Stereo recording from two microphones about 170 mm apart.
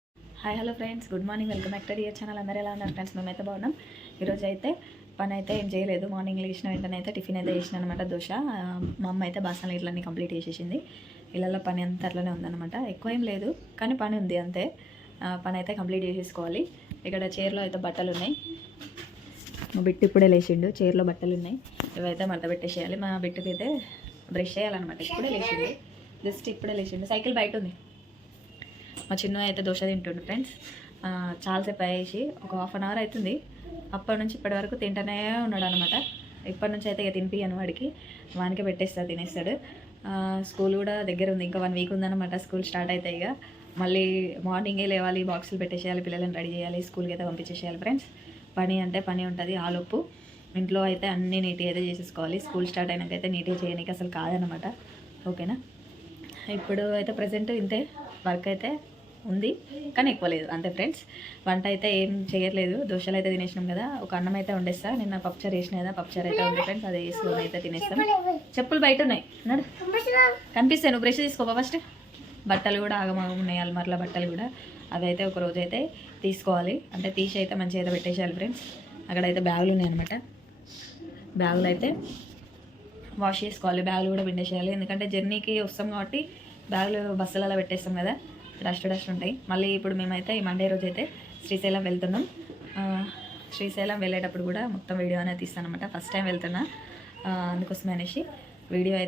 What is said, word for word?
Hi hello friends, good morning. Welcome back to dear channel. అందరూ ఎలా ఉన్నారు friends? మేమైతే బాగున్నాం. ఈరోజు అయితే పని అయితే ఏం చేయలేదు. మార్నింగ్ లేచిన వెంటనే అయితే టిఫిన్ అయితే చేసిన అనమాట, దోశ. మా అమ్మ అయితే బాసనలు ఇట్లన్నీ కంప్లీట్ చేసేసింది. ఇళ్ళల్లో పని అంతా అట్లనే ఉందన్నమాట. ఎక్కువ ఏం లేదు కానీ పని ఉంది అంతే. పని అయితే కంప్లీట్ చేసేసుకోవాలి. ఇక్కడ చైర్లో అయితే బట్టలు ఉన్నాయి. మా బిట్టు ఇప్పుడే లేచిండు. చైర్లో బట్టలు ఉన్నాయి, ఇవైతే మడత పెట్టేసేయాలి. మా బిట్టుకి అయితే బ్రష్ చేయాలన్నమాట. ఇప్పుడే లేచిండు, జస్ట్ ఇప్పుడే లేచిండు. సైకిల్ బయట ఉంది. మా చిన్న అయితే దోశ తింటుండు ఫ్రెండ్స్. చాలాసేపు అయ్యేసి ఒక హాఫ్ అన్ అవర్ అవుతుంది. అప్పటి నుంచి ఇప్పటి వరకు తింటూనే ఉన్నాడు అనమాట. ఇప్పటి నుంచి అయితే ఇక తినిపియను, వాడికి వానికే పెట్టేస్తా, తినేస్తాడు. స్కూల్ కూడా దగ్గర ఉంది, ఇంకా వన్ వీక్ ఉందన్నమాట. స్కూల్ స్టార్ట్ అవుతాయి. ఇక మళ్ళీ మార్నింగే లేవాలి, బాక్సులు పెట్టేసేయాలి, పిల్లలను రెడీ చేయాలి, స్కూల్కి అయితే పంపించేసేయాలి ఫ్రెండ్స్. పని అంటే పని ఉంటుంది. ఆలోపు ఇంట్లో అయితే అన్నీ నీట్గా అయితే చేసేసుకోవాలి. స్కూల్ స్టార్ట్ అయినాకైతే నీట్గా చేయడానికి అసలు కాదనమాట. ఓకేనా? ఇప్పుడు అయితే ప్రజెంట్ ఇంతే వర్క్ అయితే ఉంది కానీ ఎక్కువ లేదు అంతే ఫ్రెండ్స్. వంట అయితే ఏం చేయట్లేదు. దోశలు అయితే తినేసినాం కదా, ఒక అన్నం అయితే వండేస్తా. నిన్న పప్పుచారు వేసిన కదా, పప్పుచారు అయితే ఉంది ఫ్రెండ్స్. అదే వేసుకొని అయితే తినేస్తాం. చెప్పులు బయట ఉన్నాయి, నడు కనిపిస్తాయి. నువ్వు బ్రష్ తీసుకోవా ఫస్ట్. బట్టలు కూడా ఆగమాగం ఉన్నాయి, అల్మర్ల బట్టలు కూడా. అవి అయితే ఒక రోజు అయితే తీసుకోవాలి, అంటే తీసి అయితే మంచిగా అయితే పెట్టేసేయాలి ఫ్రెండ్స్. అక్కడైతే బ్యాగులు ఉన్నాయి అనమాట. బ్యాగులు అయితే వాష్ చేసుకోవాలి, బ్యాగులు కూడా పిండేసేయాలి. ఎందుకంటే జర్నీకి వస్తాం కాబట్టి బ్యాగులు బస్సులలో పెట్టేస్తాం కదా, డస్ట్ డస్ట్ ఉంటాయి. మళ్ళీ ఇప్పుడు మేమైతే ఈ మండే రోజు అయితే శ్రీశైలం వెళ్తున్నాం. శ్రీశైలం వెళ్ళేటప్పుడు కూడా మొత్తం వీడియో అనేది తీస్తాను అనమాట. ఫస్ట్ టైం వెళ్తున్నా, అందుకోసమే అనేసి వీడియో అయితే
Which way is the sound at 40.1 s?
5° left (ahead or behind).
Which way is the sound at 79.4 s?
40° left (ahead or behind).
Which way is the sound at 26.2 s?
40° right (ahead or behind).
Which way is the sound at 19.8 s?
55° left (ahead or behind).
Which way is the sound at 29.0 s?
40° left (ahead or behind).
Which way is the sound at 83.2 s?
5° left (ahead or behind).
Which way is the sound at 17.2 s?
25° left (ahead or behind).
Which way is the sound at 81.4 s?
90° left.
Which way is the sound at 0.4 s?
Centre (ahead or behind).